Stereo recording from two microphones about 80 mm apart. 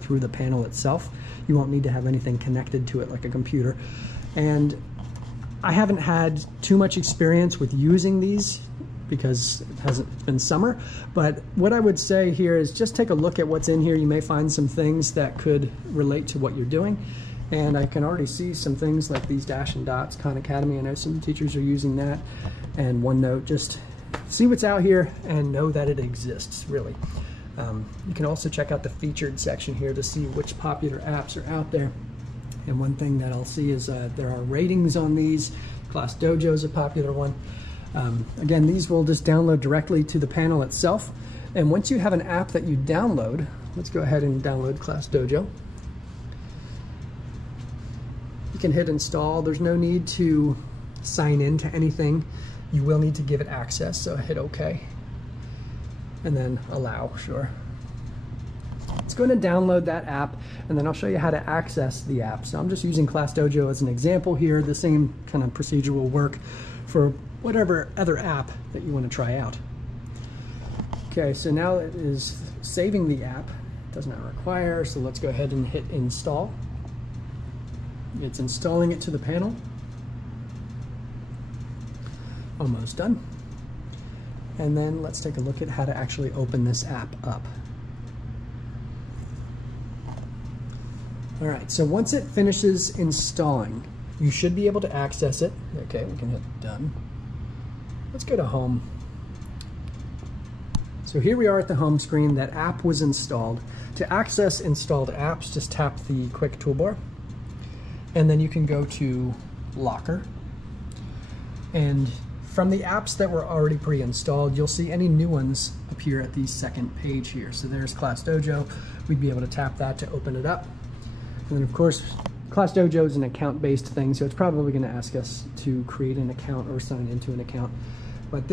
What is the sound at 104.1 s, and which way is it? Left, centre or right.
Speech, centre.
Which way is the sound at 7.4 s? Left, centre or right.
Left.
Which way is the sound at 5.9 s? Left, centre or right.
Right.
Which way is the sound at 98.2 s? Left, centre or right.
Right.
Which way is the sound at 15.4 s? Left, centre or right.
Right.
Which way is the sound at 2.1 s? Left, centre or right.
Right.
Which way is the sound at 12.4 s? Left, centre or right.
Left.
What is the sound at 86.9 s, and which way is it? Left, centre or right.
Speech, left.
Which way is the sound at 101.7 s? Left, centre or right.
Left.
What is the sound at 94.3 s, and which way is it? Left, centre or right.
Speech, right.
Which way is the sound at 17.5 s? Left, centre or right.
Left.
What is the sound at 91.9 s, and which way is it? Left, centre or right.
Speech, left.